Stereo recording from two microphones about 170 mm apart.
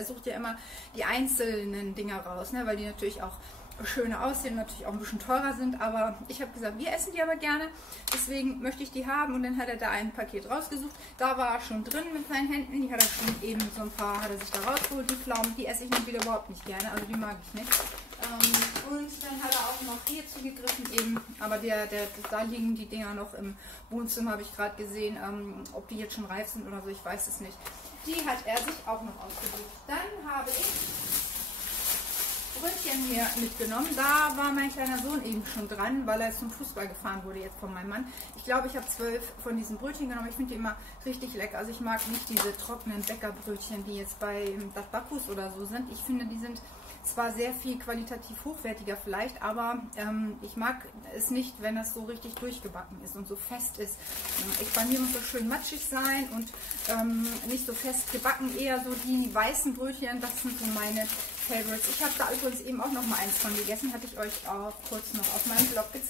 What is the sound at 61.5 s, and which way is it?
Speech, 10° right (ahead or behind).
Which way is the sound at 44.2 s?
10° right (ahead or behind).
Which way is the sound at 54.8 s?
5° right (ahead or behind).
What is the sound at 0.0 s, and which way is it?
A woman's voice, centre (ahead or behind).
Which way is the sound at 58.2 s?
10° right (ahead or behind).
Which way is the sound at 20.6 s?
15° left (ahead or behind).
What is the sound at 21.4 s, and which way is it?
A woman's voice, 5° right (ahead or behind).